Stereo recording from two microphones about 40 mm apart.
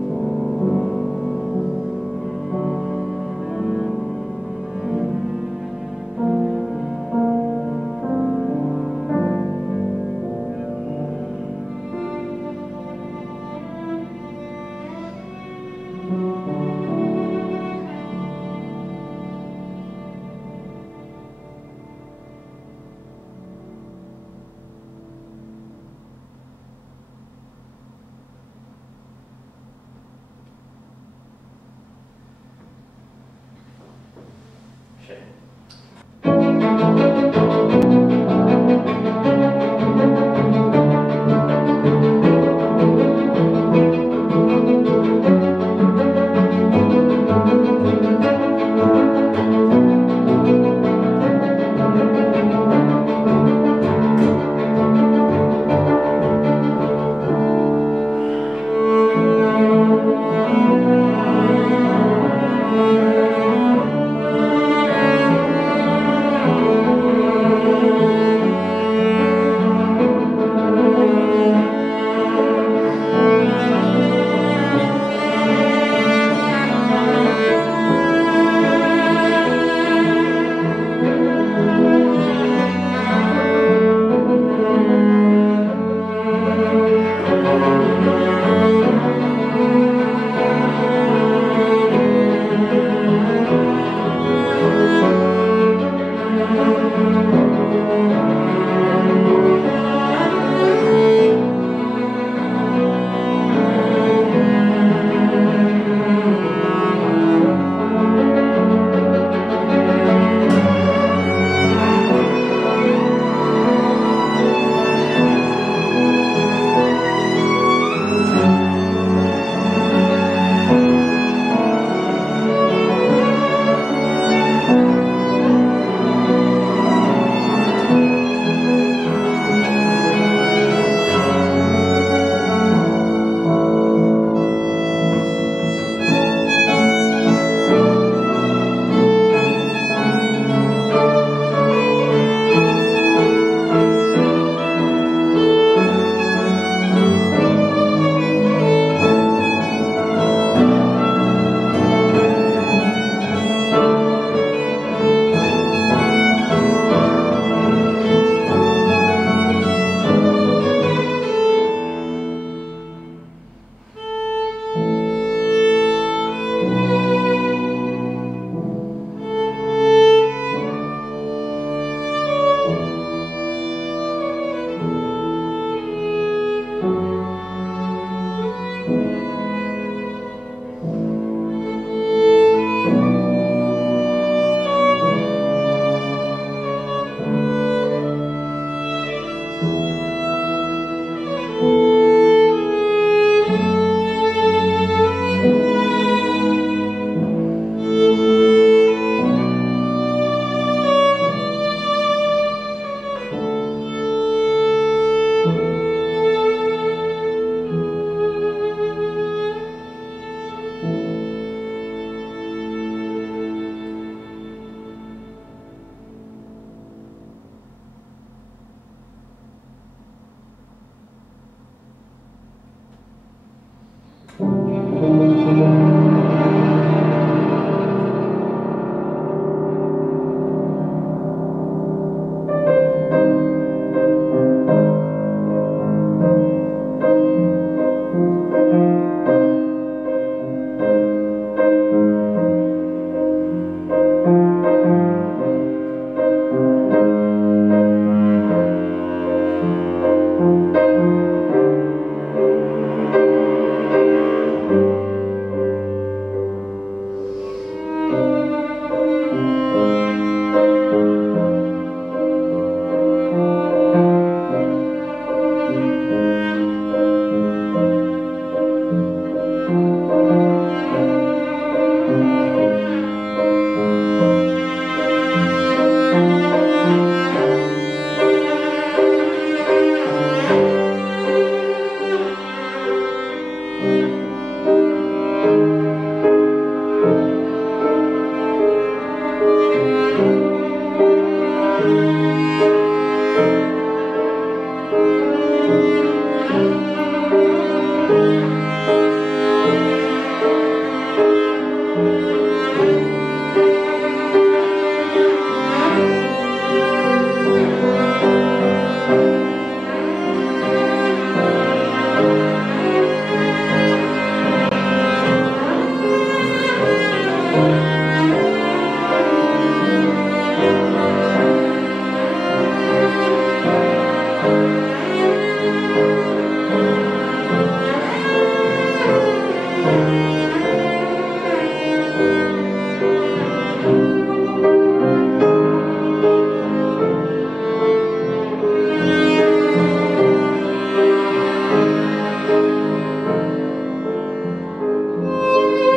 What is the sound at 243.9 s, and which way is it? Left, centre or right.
Music, centre.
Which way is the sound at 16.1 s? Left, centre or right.
Centre.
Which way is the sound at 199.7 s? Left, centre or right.
Centre.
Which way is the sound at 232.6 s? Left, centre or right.
Centre.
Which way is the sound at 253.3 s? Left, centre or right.
Centre.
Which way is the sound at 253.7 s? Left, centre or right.
Centre.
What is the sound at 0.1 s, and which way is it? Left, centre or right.
Music, centre.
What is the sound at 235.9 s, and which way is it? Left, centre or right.
Music, centre.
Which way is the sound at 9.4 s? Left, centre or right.
Centre.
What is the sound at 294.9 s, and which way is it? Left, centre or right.
Music, centre.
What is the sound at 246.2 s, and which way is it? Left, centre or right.
Music, centre.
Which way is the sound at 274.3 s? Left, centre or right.
Centre.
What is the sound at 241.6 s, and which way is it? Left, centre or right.
Music, centre.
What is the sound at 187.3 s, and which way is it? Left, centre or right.
Music, centre.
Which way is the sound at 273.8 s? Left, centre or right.
Right.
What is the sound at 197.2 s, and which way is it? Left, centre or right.
Violin, centre.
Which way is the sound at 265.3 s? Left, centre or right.
Centre.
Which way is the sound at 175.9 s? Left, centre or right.
Centre.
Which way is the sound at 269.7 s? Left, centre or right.
Centre.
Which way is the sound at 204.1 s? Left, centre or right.
Centre.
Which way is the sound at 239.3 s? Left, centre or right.
Centre.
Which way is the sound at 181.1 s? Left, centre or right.
Centre.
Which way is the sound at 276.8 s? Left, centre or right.
Centre.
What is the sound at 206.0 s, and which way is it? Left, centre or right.
Music, centre.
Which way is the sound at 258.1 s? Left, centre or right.
Centre.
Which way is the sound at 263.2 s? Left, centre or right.
Centre.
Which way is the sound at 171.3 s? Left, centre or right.
Centre.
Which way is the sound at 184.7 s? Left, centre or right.
Centre.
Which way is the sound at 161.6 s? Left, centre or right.
Right.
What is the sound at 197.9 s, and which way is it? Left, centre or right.
Violin, centre.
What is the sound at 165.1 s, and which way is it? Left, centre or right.
Music, centre.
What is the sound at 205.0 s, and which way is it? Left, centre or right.
Music, centre.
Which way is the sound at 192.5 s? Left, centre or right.
Centre.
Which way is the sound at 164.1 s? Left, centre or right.
Left.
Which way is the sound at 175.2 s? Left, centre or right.
Centre.